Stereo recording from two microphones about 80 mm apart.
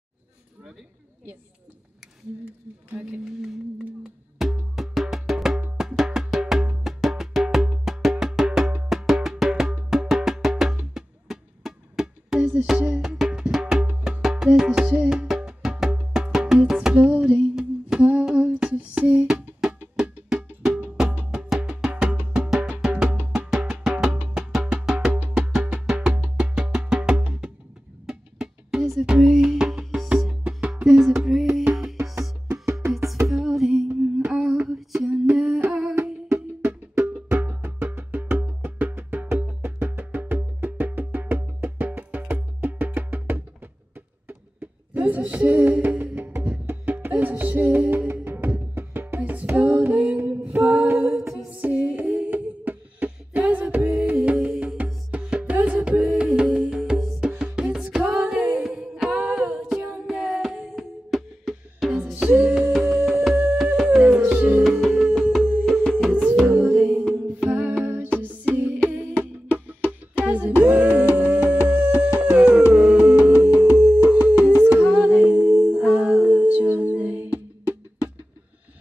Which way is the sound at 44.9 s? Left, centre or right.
Right.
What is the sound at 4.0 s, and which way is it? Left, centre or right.
Music, centre.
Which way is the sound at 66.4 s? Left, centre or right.
Centre.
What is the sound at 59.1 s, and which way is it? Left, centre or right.
Music, centre.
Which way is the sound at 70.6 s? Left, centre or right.
Centre.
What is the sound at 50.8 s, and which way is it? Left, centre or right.
A capella, right.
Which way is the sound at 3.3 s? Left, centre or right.
Centre.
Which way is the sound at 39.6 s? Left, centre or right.
Right.